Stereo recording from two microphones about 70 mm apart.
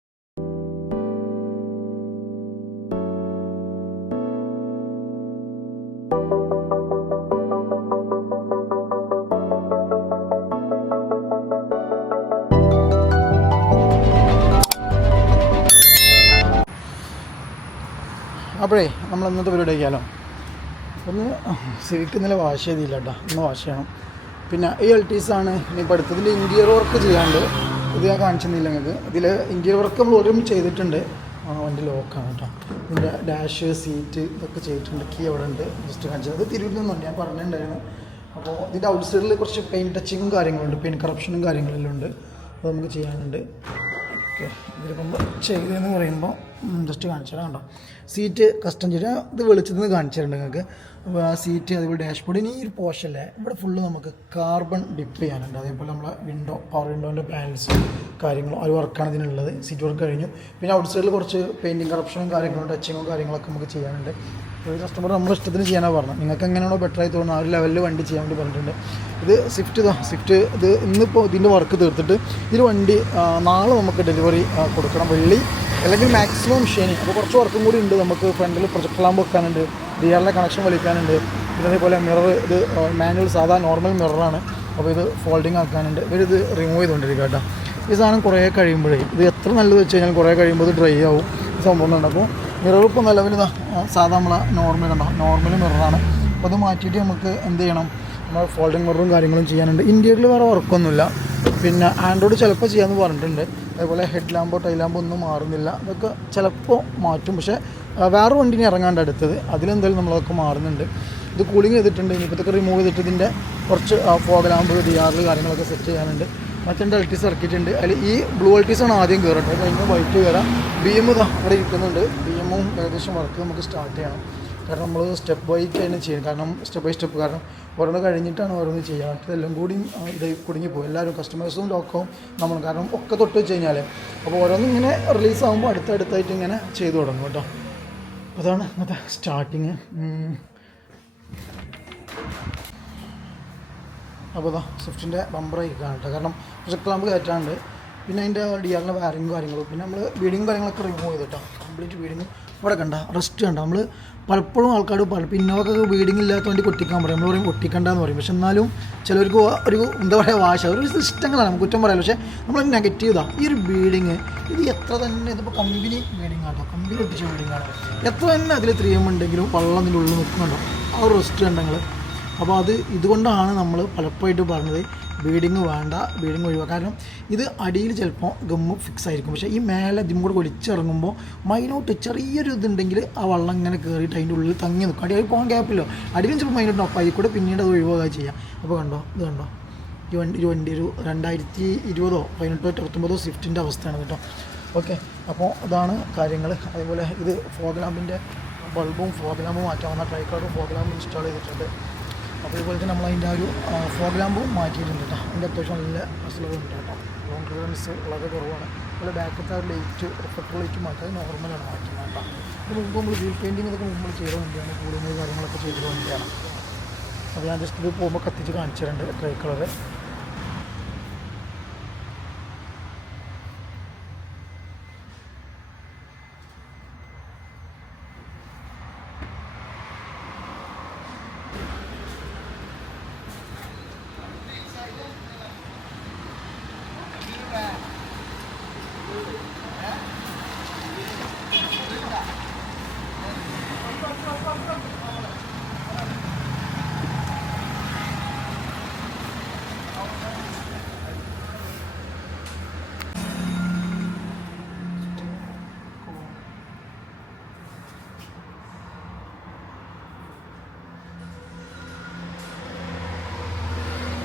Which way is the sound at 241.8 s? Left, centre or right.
Centre.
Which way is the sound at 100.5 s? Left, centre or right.
Centre.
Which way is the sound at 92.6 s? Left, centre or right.
Left.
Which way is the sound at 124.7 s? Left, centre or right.
Centre.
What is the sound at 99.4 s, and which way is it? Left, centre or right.
Speech, left.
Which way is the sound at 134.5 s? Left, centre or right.
Right.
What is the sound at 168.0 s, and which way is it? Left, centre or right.
Speech, centre.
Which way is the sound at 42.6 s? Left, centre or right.
Centre.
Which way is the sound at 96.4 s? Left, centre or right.
Centre.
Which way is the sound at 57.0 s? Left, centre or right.
Left.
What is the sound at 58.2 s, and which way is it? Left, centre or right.
Speech, centre.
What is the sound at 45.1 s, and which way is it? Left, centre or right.
Speech, centre.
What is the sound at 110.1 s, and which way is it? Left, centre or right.
Speech, centre.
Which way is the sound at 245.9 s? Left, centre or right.
Centre.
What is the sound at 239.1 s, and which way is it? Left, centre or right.
Vehicle, centre.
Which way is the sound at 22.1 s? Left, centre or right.
Centre.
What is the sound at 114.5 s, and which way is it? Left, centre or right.
Speech, left.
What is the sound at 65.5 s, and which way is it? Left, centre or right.
Speech, centre.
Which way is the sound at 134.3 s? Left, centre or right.
Right.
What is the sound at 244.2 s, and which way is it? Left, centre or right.
Vehicle, left.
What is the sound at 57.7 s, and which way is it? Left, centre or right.
Speech, centre.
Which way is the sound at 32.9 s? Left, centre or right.
Centre.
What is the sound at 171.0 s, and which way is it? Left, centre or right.
Speech, centre.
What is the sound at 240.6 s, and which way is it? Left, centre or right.
Vehicle, centre.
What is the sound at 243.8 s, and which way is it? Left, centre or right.
Vehicle, left.